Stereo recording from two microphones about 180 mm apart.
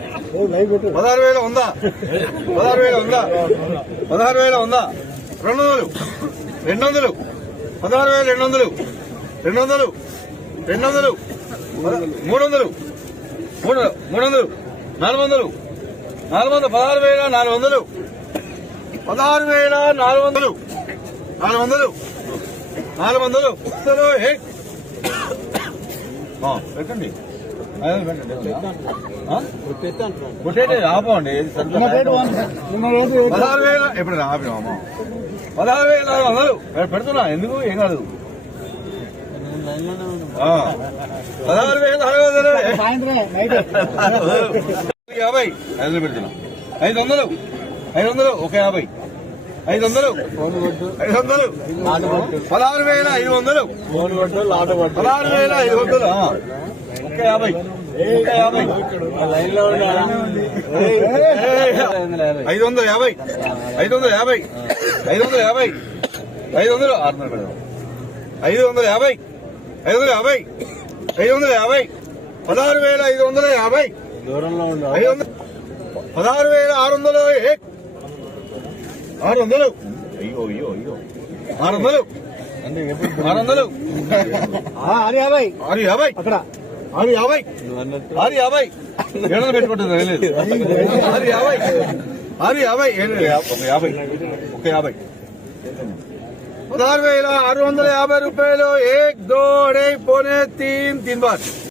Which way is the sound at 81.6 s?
Centre (ahead or behind).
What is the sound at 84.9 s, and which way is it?
Speech, 35° left (ahead or behind).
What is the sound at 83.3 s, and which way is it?
A man's voice, centre (ahead or behind).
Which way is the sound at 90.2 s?
30° left (ahead or behind).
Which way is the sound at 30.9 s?
Centre (ahead or behind).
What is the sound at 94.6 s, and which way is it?
A man's voice, centre (ahead or behind).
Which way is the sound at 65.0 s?
Centre (ahead or behind).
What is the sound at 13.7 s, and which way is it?
A man's voice, centre (ahead or behind).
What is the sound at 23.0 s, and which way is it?
A man's voice, centre (ahead or behind).